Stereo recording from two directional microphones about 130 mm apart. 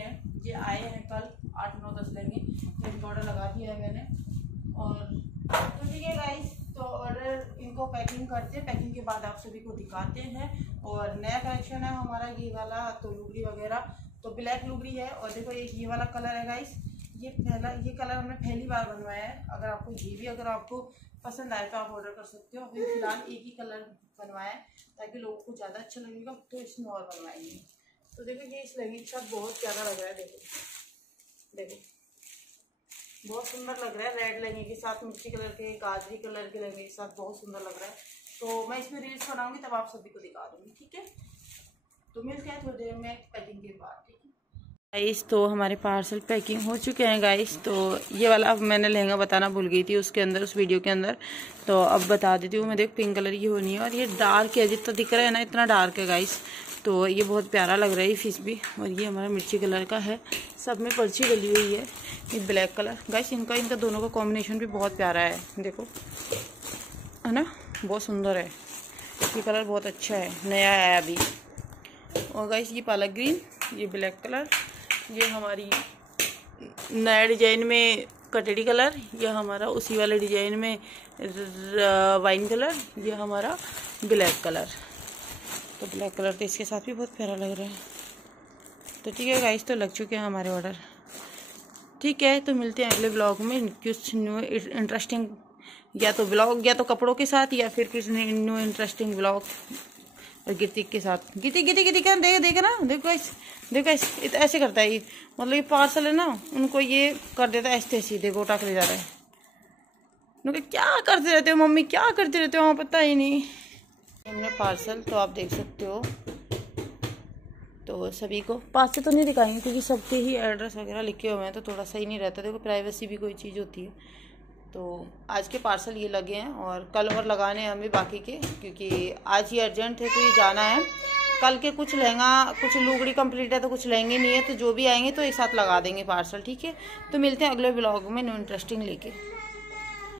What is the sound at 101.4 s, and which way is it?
Speech, 25° right (ahead or behind).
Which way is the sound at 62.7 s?
10° left (ahead or behind).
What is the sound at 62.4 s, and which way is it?
Speech, centre (ahead or behind).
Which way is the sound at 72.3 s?
Centre (ahead or behind).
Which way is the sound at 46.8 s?
15° left (ahead or behind).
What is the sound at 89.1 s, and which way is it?
Speech, centre (ahead or behind).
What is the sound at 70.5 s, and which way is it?
Speech, 5° left (ahead or behind).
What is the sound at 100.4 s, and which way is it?
Speech, 10° right (ahead or behind).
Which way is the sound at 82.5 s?
15° left (ahead or behind).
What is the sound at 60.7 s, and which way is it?
Speech, 15° left (ahead or behind).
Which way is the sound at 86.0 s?
5° right (ahead or behind).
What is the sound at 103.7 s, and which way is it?
A woman's voice, centre (ahead or behind).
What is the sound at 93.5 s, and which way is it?
A woman's voice, 10° right (ahead or behind).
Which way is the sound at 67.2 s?
5° left (ahead or behind).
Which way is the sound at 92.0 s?
5° right (ahead or behind).